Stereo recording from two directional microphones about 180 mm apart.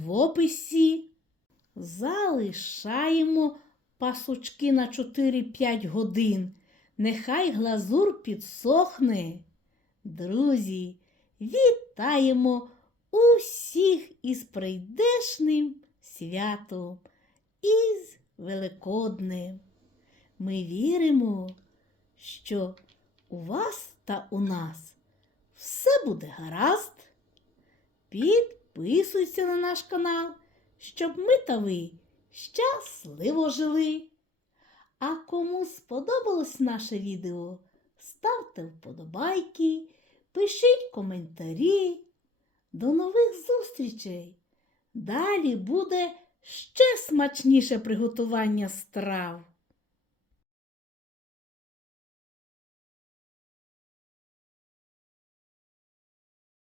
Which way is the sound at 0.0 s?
45° left (ahead or behind).